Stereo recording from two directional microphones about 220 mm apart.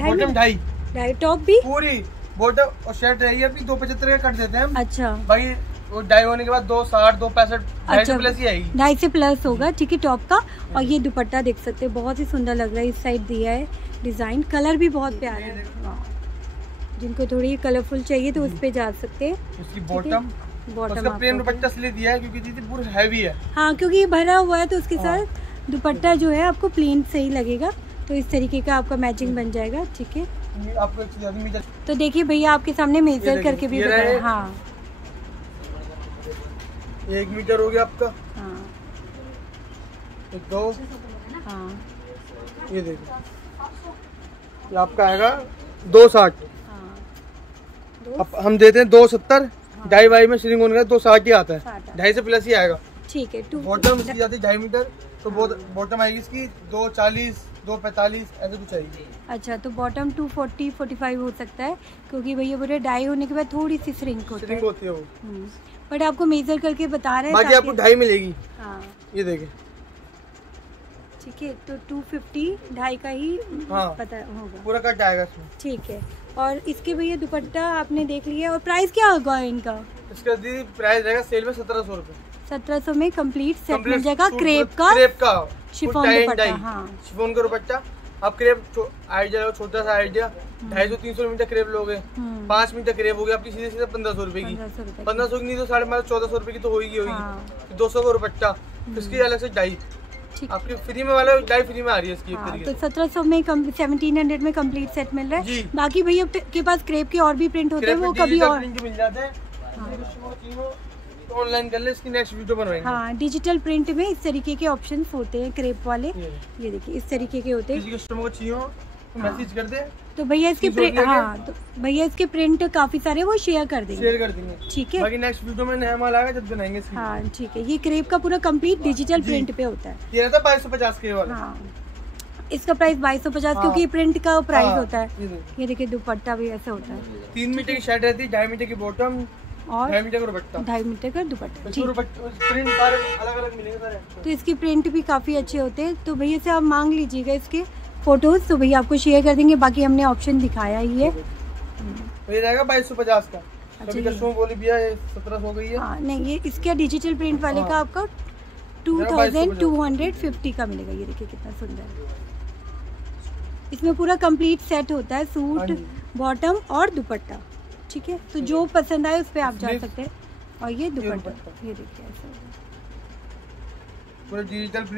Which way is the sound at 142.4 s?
10° left (ahead or behind).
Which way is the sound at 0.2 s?
5° right (ahead or behind).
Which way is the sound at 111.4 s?
5° right (ahead or behind).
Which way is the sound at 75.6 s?
Centre (ahead or behind).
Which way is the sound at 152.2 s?
10° right (ahead or behind).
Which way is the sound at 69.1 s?
Centre (ahead or behind).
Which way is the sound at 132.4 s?
5° right (ahead or behind).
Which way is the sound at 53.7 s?
15° right (ahead or behind).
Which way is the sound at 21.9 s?
5° right (ahead or behind).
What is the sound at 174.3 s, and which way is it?
Speech, centre (ahead or behind).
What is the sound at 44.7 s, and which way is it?
Speech, 10° right (ahead or behind).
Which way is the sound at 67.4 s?
15° right (ahead or behind).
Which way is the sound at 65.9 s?
Centre (ahead or behind).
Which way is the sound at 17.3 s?
5° right (ahead or behind).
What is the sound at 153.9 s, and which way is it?
Speech, 5° right (ahead or behind).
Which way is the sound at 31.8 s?
Centre (ahead or behind).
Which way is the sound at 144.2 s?
Centre (ahead or behind).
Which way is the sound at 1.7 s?
15° right (ahead or behind).